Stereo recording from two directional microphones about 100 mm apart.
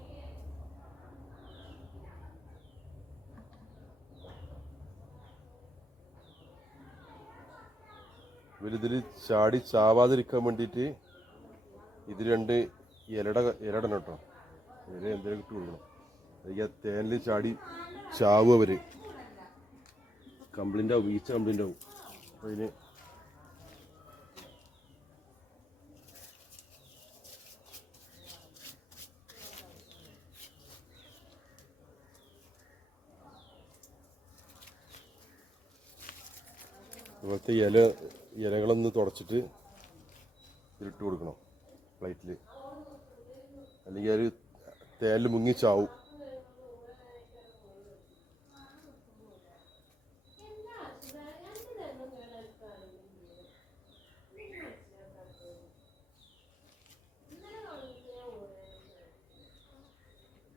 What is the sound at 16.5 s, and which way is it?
Speech, 35° right (ahead or behind).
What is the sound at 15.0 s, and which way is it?
Speech, 25° right (ahead or behind).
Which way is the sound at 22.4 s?
Centre (ahead or behind).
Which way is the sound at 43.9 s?
30° right (ahead or behind).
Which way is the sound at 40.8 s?
30° right (ahead or behind).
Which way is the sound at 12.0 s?
35° right (ahead or behind).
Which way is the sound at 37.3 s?
50° right (ahead or behind).